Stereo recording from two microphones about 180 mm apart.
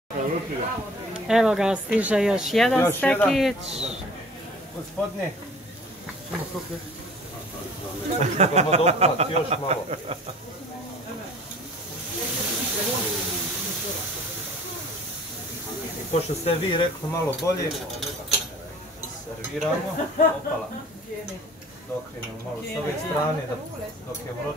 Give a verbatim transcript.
Evo ga, stiže još jedan još stekić. Jedan. Gospodine. Još malo. To što ste vi rekli malo bolje, serviramo. Opala. Dokrenemo malo s ove strane dok je vrlo.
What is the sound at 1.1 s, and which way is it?
Speech, 5° right (ahead or behind).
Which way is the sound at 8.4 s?
40° right (ahead or behind).